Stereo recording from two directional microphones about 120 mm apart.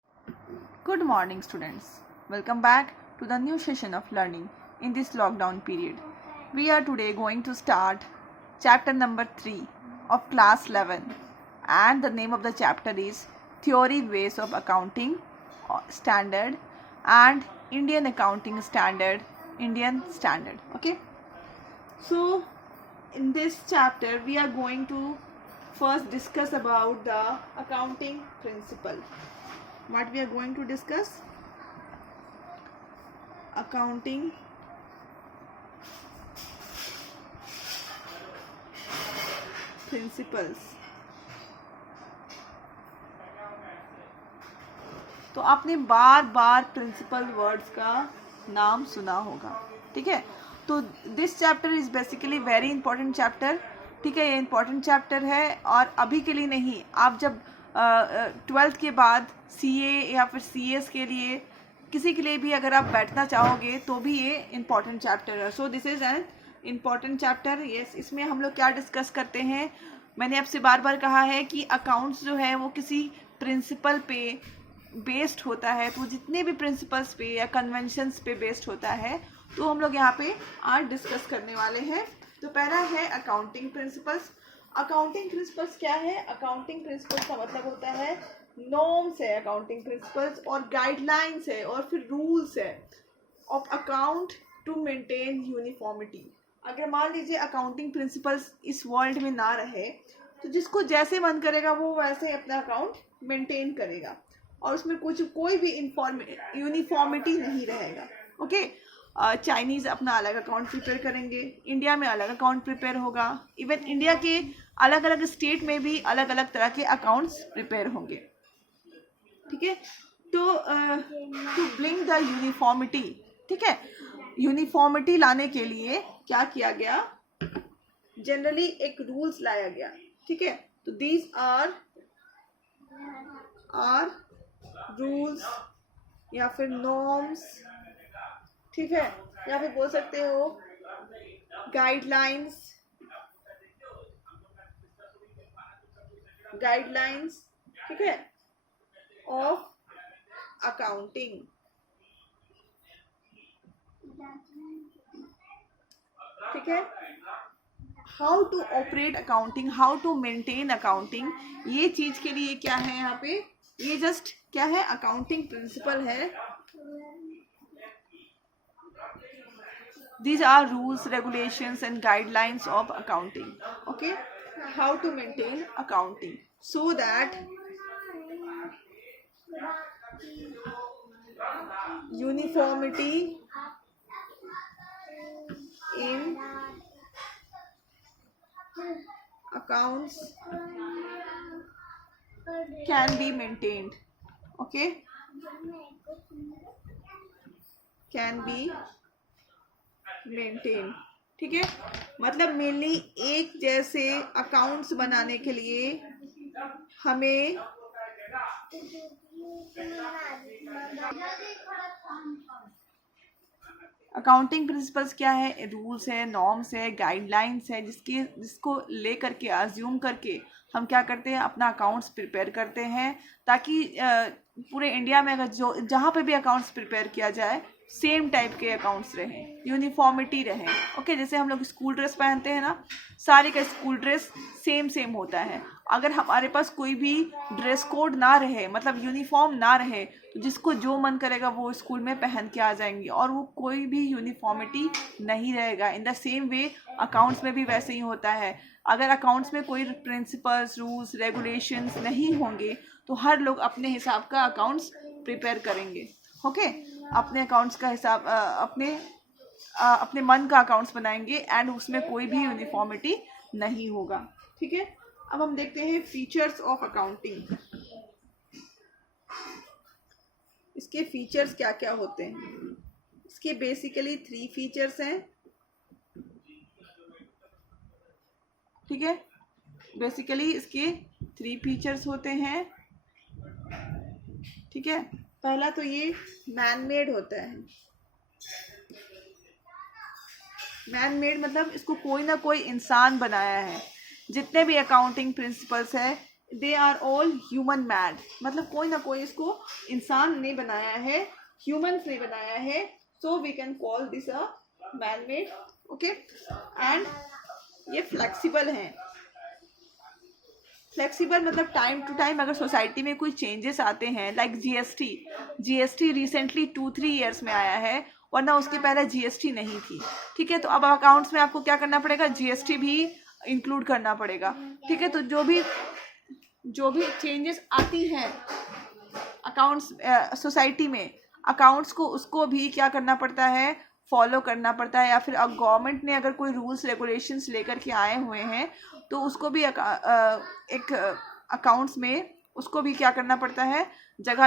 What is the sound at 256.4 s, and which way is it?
A woman's voice, 25° left (ahead or behind).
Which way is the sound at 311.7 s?
45° left (ahead or behind).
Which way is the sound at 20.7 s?
45° left (ahead or behind).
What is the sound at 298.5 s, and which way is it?
Speech, 25° left (ahead or behind).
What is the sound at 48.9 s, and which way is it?
A woman's voice, 25° left (ahead or behind).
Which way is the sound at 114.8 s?
15° left (ahead or behind).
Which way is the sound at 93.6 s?
Centre (ahead or behind).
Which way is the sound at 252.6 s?
20° left (ahead or behind).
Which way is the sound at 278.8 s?
30° left (ahead or behind).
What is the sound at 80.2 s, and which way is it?
A woman's voice, 40° left (ahead or behind).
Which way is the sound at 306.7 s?
50° left (ahead or behind).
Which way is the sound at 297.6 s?
30° left (ahead or behind).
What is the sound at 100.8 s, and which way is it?
A woman's voice, 20° left (ahead or behind).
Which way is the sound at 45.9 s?
10° left (ahead or behind).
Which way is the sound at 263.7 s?
45° left (ahead or behind).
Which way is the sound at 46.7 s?
35° left (ahead or behind).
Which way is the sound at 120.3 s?
75° left (ahead or behind).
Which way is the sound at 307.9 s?
60° left (ahead or behind).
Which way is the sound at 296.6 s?
70° left (ahead or behind).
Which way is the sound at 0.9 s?
25° left (ahead or behind).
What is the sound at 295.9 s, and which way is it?
Speech, 35° left (ahead or behind).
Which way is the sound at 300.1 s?
55° left (ahead or behind).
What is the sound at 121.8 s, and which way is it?
A woman's voice, 20° left (ahead or behind).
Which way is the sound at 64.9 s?
40° left (ahead or behind).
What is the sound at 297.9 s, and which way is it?
A woman's voice, 20° left (ahead or behind).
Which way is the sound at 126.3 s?
55° left (ahead or behind).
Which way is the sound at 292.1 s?
30° left (ahead or behind).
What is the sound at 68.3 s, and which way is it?
Speech, 35° left (ahead or behind).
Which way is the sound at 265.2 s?
45° left (ahead or behind).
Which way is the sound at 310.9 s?
60° left (ahead or behind).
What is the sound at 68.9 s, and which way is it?
A woman's voice, 15° left (ahead or behind).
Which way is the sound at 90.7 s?
5° right (ahead or behind).